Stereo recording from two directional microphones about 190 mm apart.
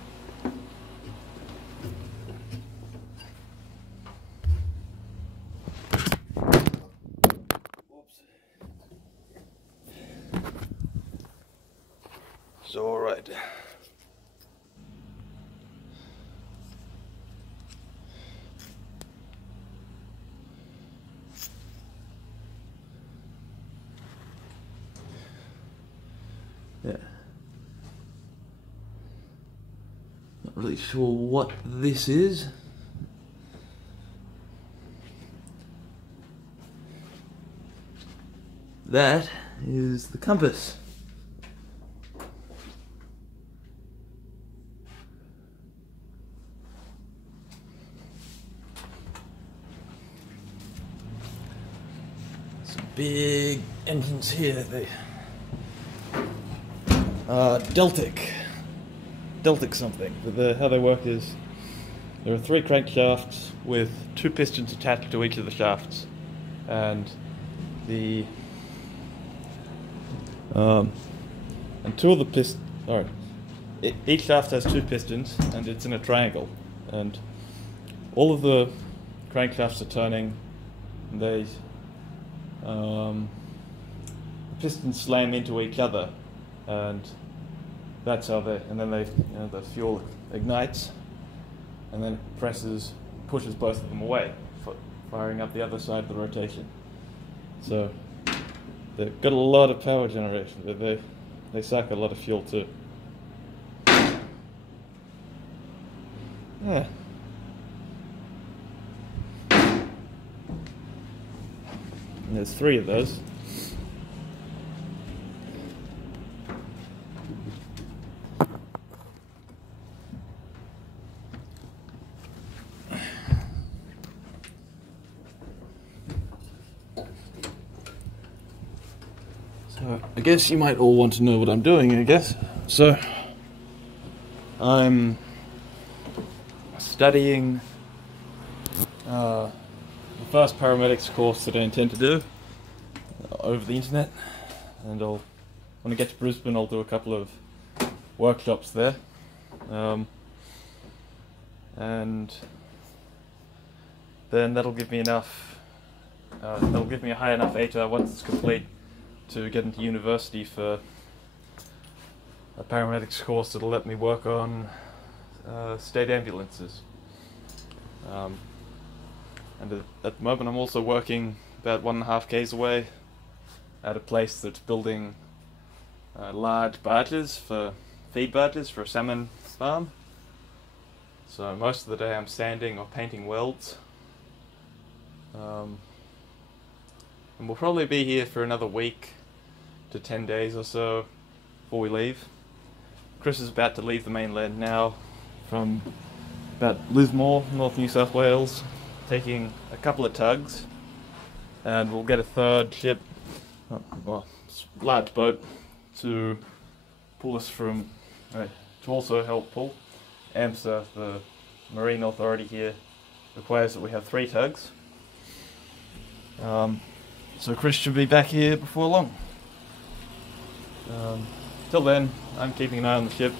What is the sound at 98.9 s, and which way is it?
Speech, 30° right (ahead or behind).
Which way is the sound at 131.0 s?
30° right (ahead or behind).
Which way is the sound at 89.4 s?
20° right (ahead or behind).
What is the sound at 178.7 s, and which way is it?
Speech, 5° left (ahead or behind).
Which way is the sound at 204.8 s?
10° left (ahead or behind).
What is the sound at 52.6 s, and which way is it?
Speech, 10° right (ahead or behind).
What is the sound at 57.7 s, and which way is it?
A man's voice, 30° right (ahead or behind).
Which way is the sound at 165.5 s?
Centre (ahead or behind).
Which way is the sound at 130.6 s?
50° right (ahead or behind).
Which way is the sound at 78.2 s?
40° right (ahead or behind).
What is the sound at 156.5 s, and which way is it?
Speech, centre (ahead or behind).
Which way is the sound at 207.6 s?
10° left (ahead or behind).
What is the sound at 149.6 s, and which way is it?
Speech, centre (ahead or behind).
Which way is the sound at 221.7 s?
Centre (ahead or behind).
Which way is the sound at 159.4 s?
Centre (ahead or behind).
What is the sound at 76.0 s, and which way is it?
A man's voice, 30° right (ahead or behind).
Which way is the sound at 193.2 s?
5° left (ahead or behind).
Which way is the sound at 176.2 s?
Centre (ahead or behind).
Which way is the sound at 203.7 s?
15° right (ahead or behind).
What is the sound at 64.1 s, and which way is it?
Speech, 10° right (ahead or behind).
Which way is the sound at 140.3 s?
30° right (ahead or behind).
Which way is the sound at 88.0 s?
25° right (ahead or behind).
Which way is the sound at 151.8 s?
Centre (ahead or behind).